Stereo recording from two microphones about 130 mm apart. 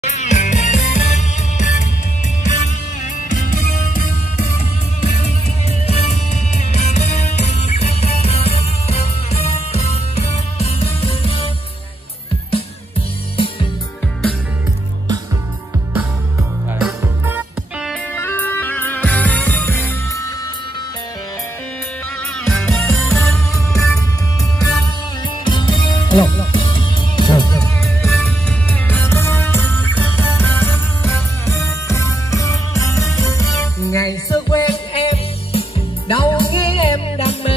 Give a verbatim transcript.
Halo. Ngày xưa quen em đâu nghe em đam mê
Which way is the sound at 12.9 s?
40° left (ahead or behind).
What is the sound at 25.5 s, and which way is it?
Music, 35° left (ahead or behind).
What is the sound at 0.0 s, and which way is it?
Music, 65° left (ahead or behind).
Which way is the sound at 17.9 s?
15° left (ahead or behind).